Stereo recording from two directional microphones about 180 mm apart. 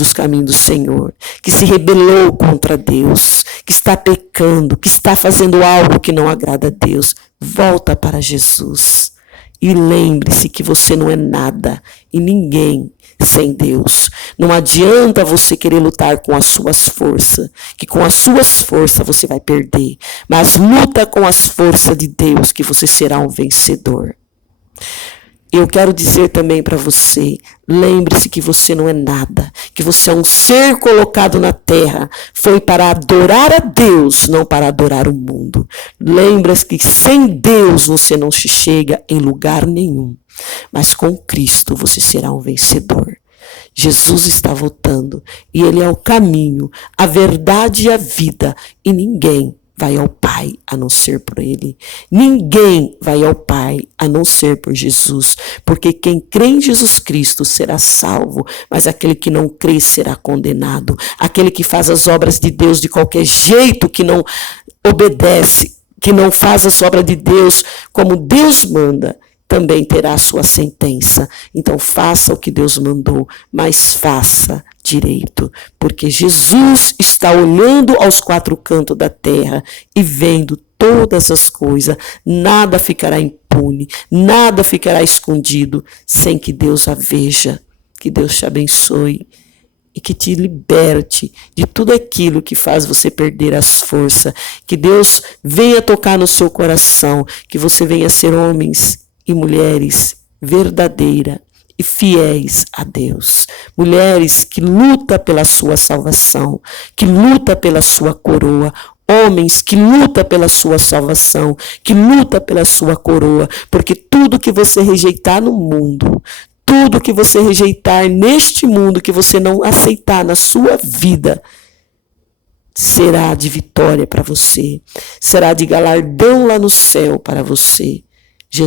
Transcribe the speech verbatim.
dos caminhos do Senhor, que se rebelou contra Deus, que está pecando, que está fazendo algo que não agrada a Deus, volta para Jesus. E lembre-se que você não é nada e ninguém sem Deus. Não adianta você querer lutar com as suas forças, que com as suas forças você vai perder. Mas luta com as forças de Deus, que você será um vencedor. Eu quero dizer também para você, lembre-se que você não é nada, que você é um ser colocado na terra, foi para adorar a Deus, não para adorar o mundo. Lembre-se que sem Deus você não se chega em lugar nenhum, mas com Cristo você será um vencedor. Jesus está voltando e Ele é o caminho, a verdade e a vida, e ninguém vai ao Pai a não ser por Ele. Ninguém vai ao Pai a não ser por Jesus. Porque quem crê em Jesus Cristo será salvo, mas aquele que não crê será condenado. Aquele que faz as obras de Deus de qualquer jeito, que não obedece, que não faz as obras de Deus como Deus manda, também terá a sua sentença. Então faça o que Deus mandou, mas faça direito, porque Jesus está olhando aos quatro cantos da terra e vendo todas as coisas. Nada ficará impune, nada ficará escondido sem que Deus a veja. Que Deus te abençoe e que te liberte de tudo aquilo que faz você perder as forças. Que Deus venha tocar no seu coração, que você venha ser homens e mulheres verdadeiras e fiéis a Deus. Mulheres que lutam pela sua salvação, que lutam pela sua coroa. Homens que lutam pela sua salvação, que lutam pela sua coroa. Porque tudo que você rejeitar no mundo, tudo que você rejeitar neste mundo, que você não aceitar na sua vida, será de vitória para você. Será de galardão lá no céu para você.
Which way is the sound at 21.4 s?
40° left (ahead or behind).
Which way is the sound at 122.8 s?
40° left (ahead or behind).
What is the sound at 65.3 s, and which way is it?
Speech, 40° left (ahead or behind).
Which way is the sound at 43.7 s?
40° left (ahead or behind).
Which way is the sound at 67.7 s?
40° left (ahead or behind).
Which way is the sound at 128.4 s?
35° left (ahead or behind).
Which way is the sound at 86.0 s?
40° left (ahead or behind).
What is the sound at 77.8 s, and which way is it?
Speech, 35° left (ahead or behind).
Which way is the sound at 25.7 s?
40° left (ahead or behind).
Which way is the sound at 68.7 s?
40° left (ahead or behind).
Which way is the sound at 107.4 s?
40° left (ahead or behind).